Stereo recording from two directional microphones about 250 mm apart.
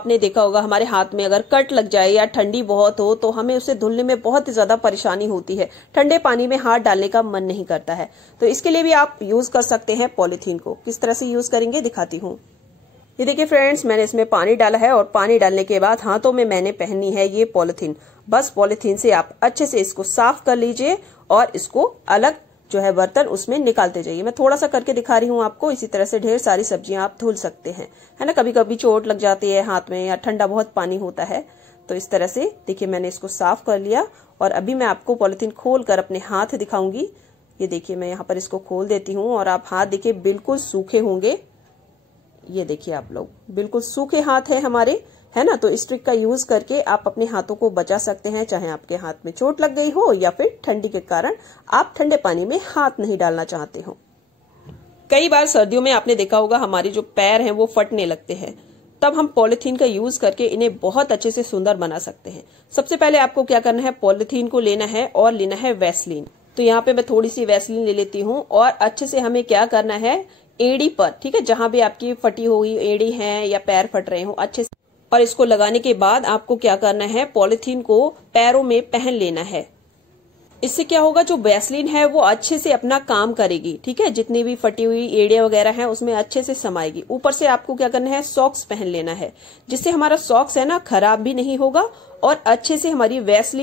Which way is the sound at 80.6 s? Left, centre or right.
Left.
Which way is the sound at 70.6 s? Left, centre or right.
Centre.